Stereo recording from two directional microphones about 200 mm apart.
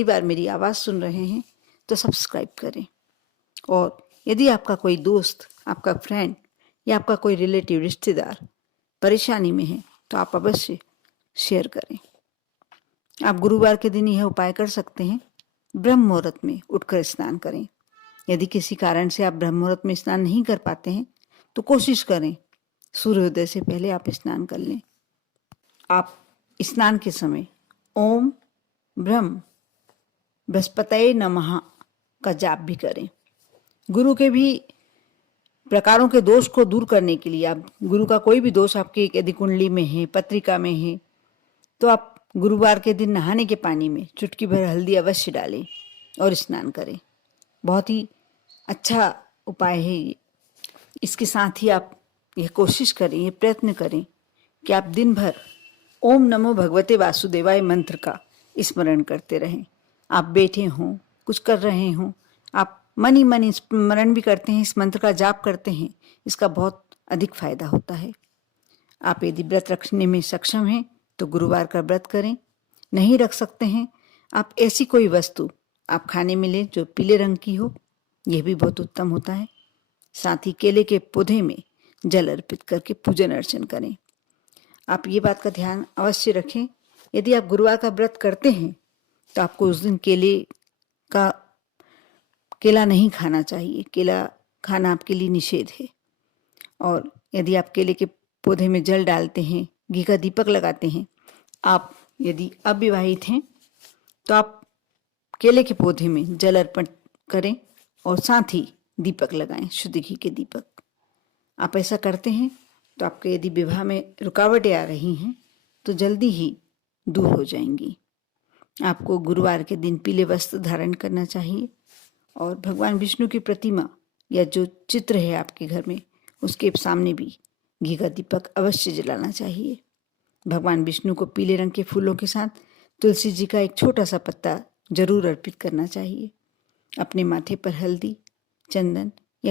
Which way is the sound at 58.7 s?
10° left (ahead or behind).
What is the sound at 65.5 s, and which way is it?
Speech, 45° left (ahead or behind).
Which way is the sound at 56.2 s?
10° left (ahead or behind).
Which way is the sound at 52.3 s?
15° left (ahead or behind).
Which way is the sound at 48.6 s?
35° left (ahead or behind).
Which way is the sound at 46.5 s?
40° left (ahead or behind).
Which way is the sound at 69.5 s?
30° left (ahead or behind).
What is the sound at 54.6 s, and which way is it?
A woman's voice, 10° left (ahead or behind).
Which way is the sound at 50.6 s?
35° left (ahead or behind).